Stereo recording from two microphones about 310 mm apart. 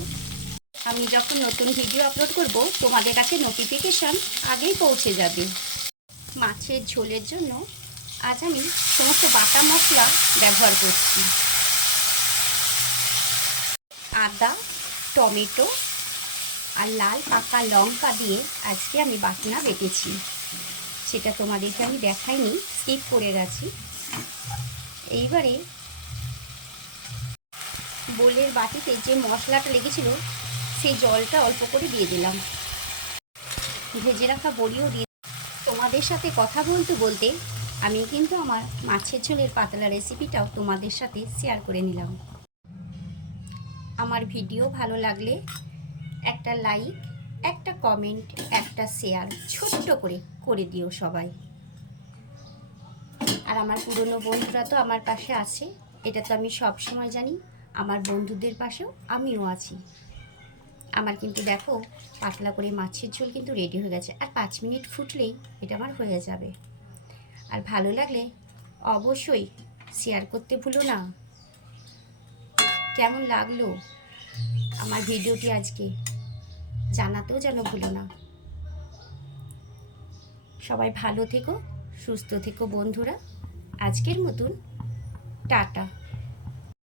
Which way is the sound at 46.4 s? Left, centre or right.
Right.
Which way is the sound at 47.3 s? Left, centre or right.
Right.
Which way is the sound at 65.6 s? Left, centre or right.
Right.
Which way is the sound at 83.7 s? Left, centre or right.
Right.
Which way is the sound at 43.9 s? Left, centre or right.
Right.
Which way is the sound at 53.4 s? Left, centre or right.
Right.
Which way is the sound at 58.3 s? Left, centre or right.
Right.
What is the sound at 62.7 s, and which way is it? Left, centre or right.
A woman's voice, right.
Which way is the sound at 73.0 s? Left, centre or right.
Right.